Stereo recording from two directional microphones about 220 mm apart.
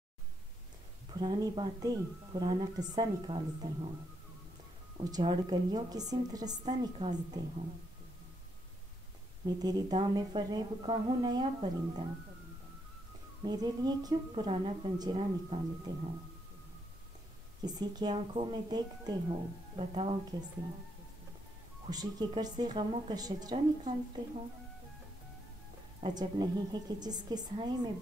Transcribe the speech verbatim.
पुरानी बातें पुराना किस्सा निकालते हों, उजाड़ गलियों की सिमत रास्ता निकालते हों। मैं तेरी दाम फरेब का हूँ नया परिंदा, मेरे लिए क्यों पुराना पंजरा निकालते हो। किसी की आंखों में देखते हो, बताओ कैसे खुशी के घर से गमों का शजरा निकालते हो। अजब नहीं है कि जिसके साए में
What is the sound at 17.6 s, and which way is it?
A woman's voice, 20° right (ahead or behind).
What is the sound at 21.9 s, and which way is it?
A woman's voice, 20° right (ahead or behind).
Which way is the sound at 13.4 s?
20° right (ahead or behind).